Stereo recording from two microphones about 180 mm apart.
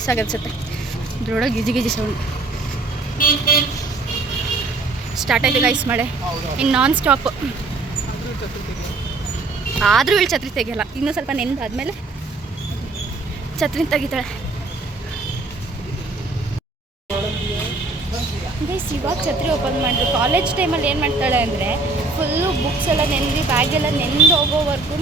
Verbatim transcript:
ಸಾಗನ್ಸುತ್ತೆ ದೊಡ್ಡ ಗಿಜಿ ಗಿಜಿ sound start ಆಯ್ತು guys ಮಳೆ ಇನ್ನು ನಾನ್ ಸ್ಟಾಪ್ ಆದರೂ ಇಲ್ಲಿ ಛತ್ರಿ ತೆಗಿಯಲ್ಲ ಇನ್ನೂ ಸ್ವಲ್ಪ ನೆನೆದಾದ್ಮೇಲೆ ಛತ್ರಿ ತೆಗಿತಾಳೆ ಗೈಸ್ ಇವಾಗ ಛತ್ರಿ ಓಪನ್ ಮಾಡಿದ್ರು ಕಾಲೇಜ್ ಟೈಮಲ್ಲಿ ಏನು ಮಾಡ್ತಾಳೆ ಅಂದರೆ ಫುಲ್ಲು ಬುಕ್ಸ್ ಎಲ್ಲ ನೆಂದು ಬ್ಯಾಗೆಲ್ಲ ನೆಂದು ಹೋಗೋವರೆಗೂ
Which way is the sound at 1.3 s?
Centre (ahead or behind).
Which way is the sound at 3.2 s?
55° left (ahead or behind).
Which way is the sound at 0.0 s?
15° left (ahead or behind).